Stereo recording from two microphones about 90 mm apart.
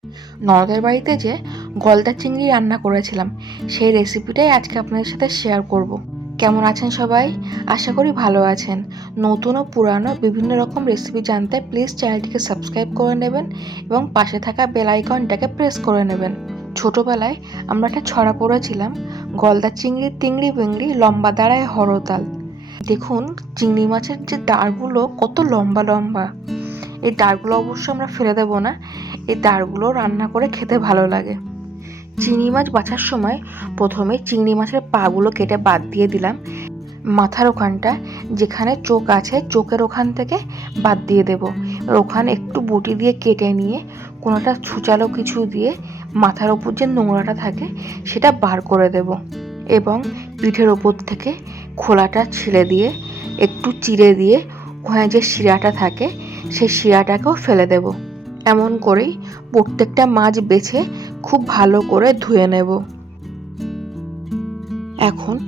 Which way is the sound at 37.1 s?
40° right (ahead or behind).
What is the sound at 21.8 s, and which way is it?
A woman's voice, 45° right (ahead or behind).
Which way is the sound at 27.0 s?
45° right (ahead or behind).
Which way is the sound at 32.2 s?
25° right (ahead or behind).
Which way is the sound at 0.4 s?
45° right (ahead or behind).